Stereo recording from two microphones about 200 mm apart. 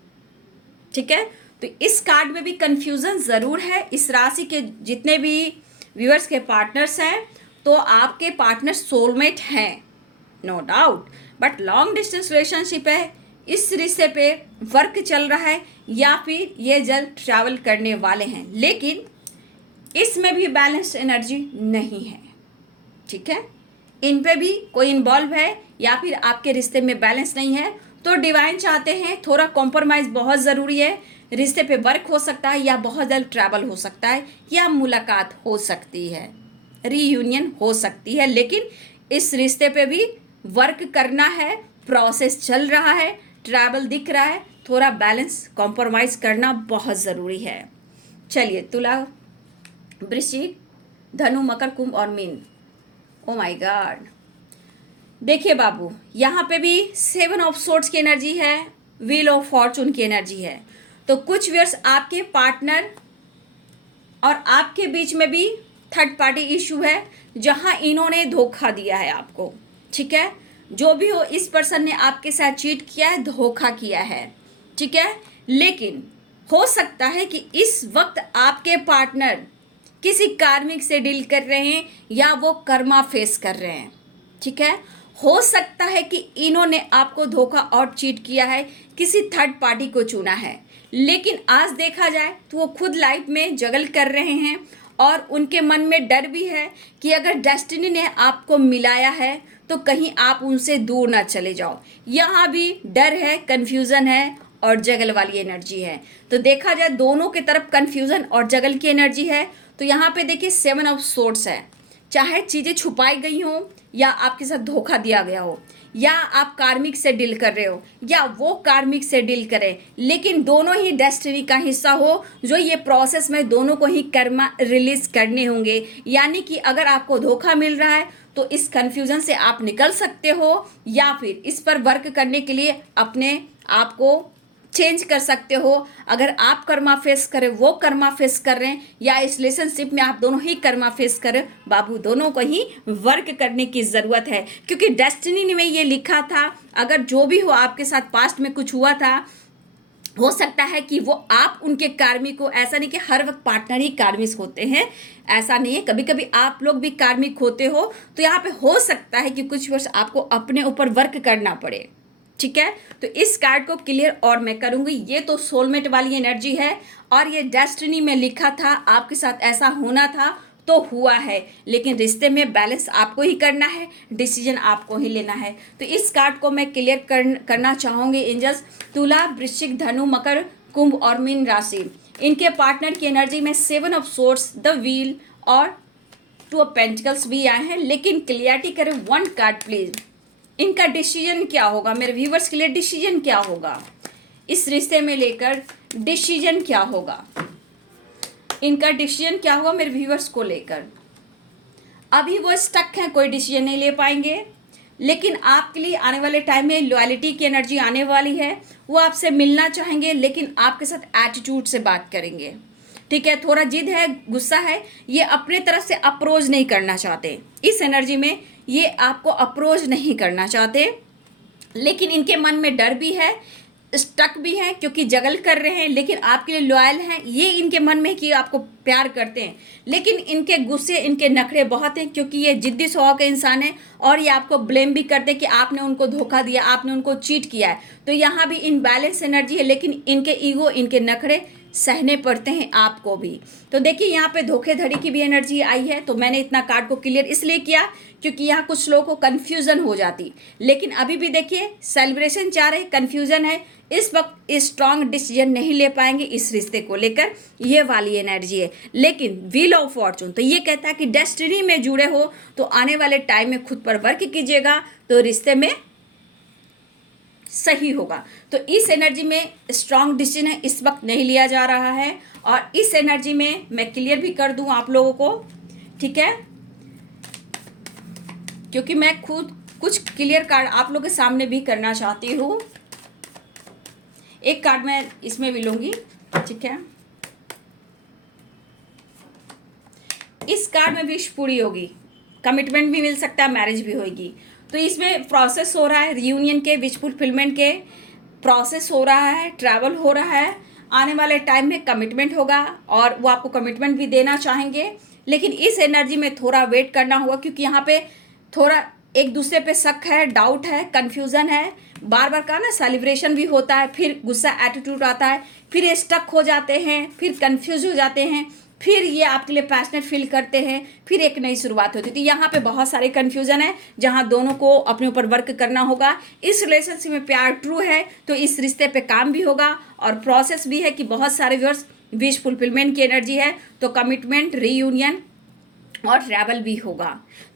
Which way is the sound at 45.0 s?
50° right (ahead or behind).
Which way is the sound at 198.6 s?
55° right (ahead or behind).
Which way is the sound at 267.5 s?
50° right (ahead or behind).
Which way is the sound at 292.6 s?
50° right (ahead or behind).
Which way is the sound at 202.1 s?
55° right (ahead or behind).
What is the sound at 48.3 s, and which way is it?
A woman's voice, 50° right (ahead or behind).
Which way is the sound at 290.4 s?
50° right (ahead or behind).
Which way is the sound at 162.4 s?
50° right (ahead or behind).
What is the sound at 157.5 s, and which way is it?
Speech, 50° right (ahead or behind).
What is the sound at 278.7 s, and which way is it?
A woman's voice, 55° right (ahead or behind).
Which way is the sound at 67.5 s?
50° right (ahead or behind).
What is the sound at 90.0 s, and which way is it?
A woman's voice, 50° right (ahead or behind).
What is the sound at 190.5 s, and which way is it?
A woman's voice, 55° right (ahead or behind).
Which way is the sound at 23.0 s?
55° right (ahead or behind).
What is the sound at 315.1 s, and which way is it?
A woman's voice, 55° right (ahead or behind).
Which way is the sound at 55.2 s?
55° right (ahead or behind).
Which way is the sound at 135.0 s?
50° right (ahead or behind).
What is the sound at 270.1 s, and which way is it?
A woman's voice, 50° right (ahead or behind).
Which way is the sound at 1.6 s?
50° right (ahead or behind).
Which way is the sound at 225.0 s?
50° right (ahead or behind).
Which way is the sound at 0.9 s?
40° right (ahead or behind).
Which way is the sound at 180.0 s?
55° right (ahead or behind).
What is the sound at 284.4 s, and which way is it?
A woman's voice, 55° right (ahead or behind).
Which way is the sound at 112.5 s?
50° right (ahead or behind).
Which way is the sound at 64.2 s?
55° right (ahead or behind).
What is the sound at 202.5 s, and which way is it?
A woman's voice, 55° right (ahead or behind).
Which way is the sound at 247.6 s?
50° right (ahead or behind).